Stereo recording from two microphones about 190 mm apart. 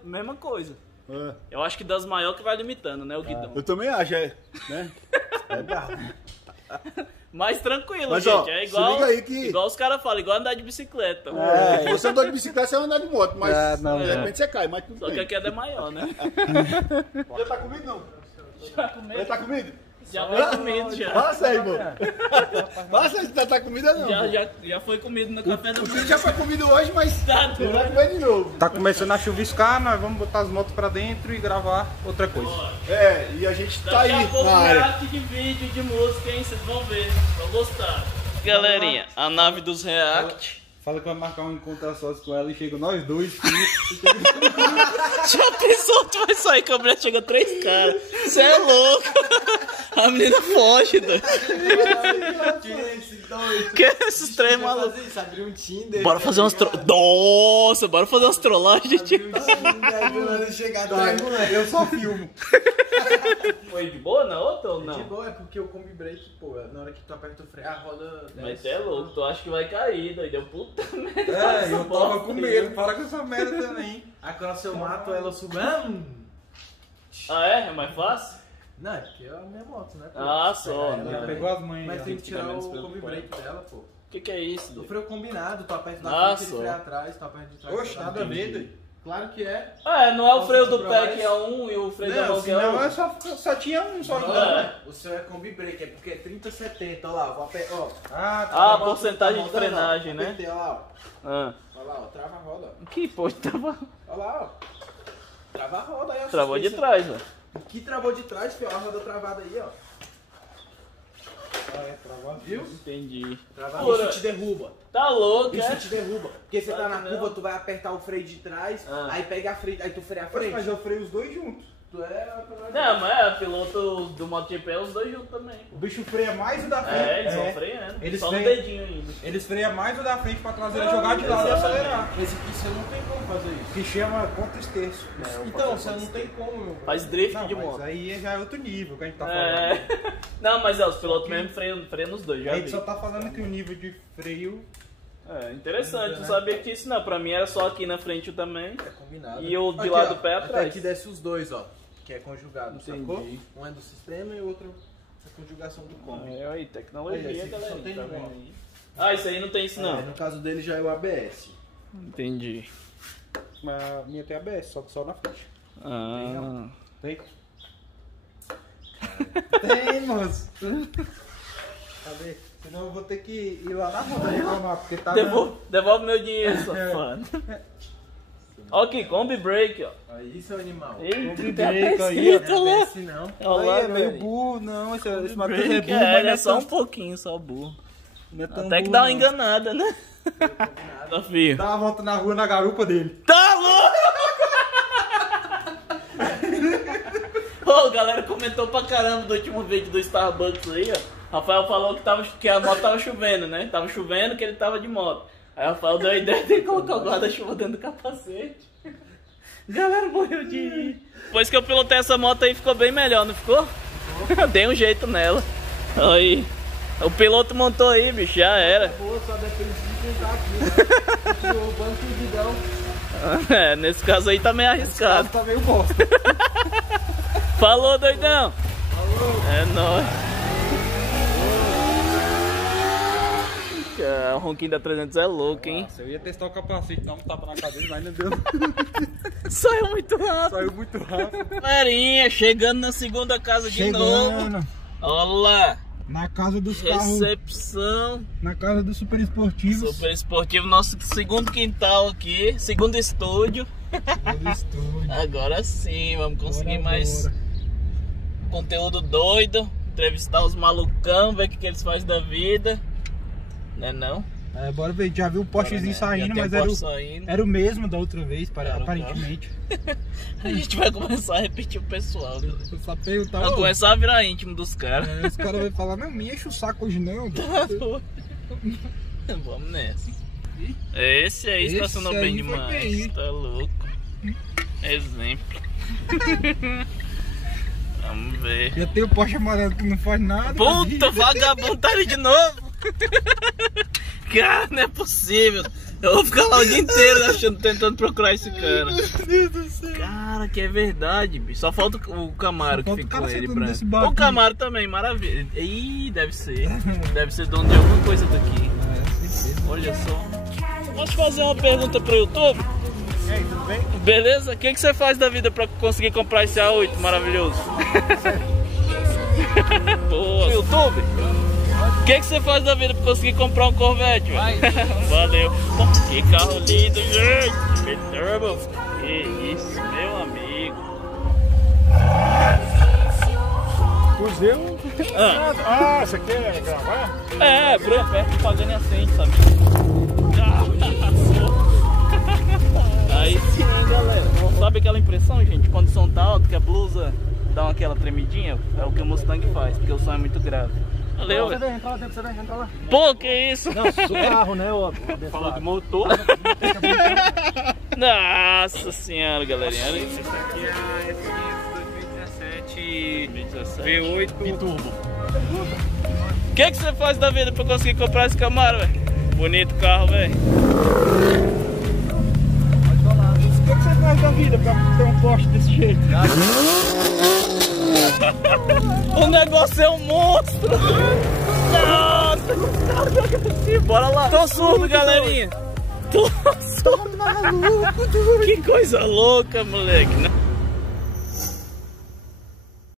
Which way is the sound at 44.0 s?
50° right (ahead or behind).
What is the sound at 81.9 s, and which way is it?
Speech, 15° right (ahead or behind).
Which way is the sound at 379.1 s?
25° left (ahead or behind).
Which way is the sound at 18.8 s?
20° right (ahead or behind).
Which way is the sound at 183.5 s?
15° left (ahead or behind).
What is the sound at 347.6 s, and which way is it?
Speech, centre (ahead or behind).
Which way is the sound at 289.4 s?
60° right (ahead or behind).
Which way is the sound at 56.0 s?
20° right (ahead or behind).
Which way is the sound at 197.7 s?
10° left (ahead or behind).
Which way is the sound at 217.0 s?
10° right (ahead or behind).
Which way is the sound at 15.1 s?
Centre (ahead or behind).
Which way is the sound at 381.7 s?
Centre (ahead or behind).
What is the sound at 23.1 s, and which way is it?
A man's voice, 45° left (ahead or behind).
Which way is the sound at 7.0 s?
10° left (ahead or behind).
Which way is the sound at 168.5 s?
15° right (ahead or behind).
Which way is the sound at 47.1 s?
45° right (ahead or behind).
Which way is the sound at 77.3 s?
25° left (ahead or behind).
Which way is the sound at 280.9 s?
5° right (ahead or behind).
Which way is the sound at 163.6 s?
45° left (ahead or behind).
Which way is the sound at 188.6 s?
10° right (ahead or behind).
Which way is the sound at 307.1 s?
15° right (ahead or behind).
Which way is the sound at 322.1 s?
5° right (ahead or behind).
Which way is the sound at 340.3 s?
Centre (ahead or behind).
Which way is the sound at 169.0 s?
35° right (ahead or behind).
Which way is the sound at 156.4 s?
20° left (ahead or behind).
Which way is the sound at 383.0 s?
Centre (ahead or behind).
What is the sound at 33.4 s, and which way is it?
A man's voice, 10° left (ahead or behind).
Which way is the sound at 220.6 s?
15° right (ahead or behind).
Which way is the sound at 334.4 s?
70° right (ahead or behind).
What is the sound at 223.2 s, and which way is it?
Speech, 10° right (ahead or behind).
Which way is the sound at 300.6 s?
15° right (ahead or behind).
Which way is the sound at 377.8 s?
25° right (ahead or behind).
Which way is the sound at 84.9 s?
20° right (ahead or behind).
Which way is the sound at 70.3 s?
20° left (ahead or behind).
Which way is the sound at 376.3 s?
10° left (ahead or behind).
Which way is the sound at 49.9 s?
55° right (ahead or behind).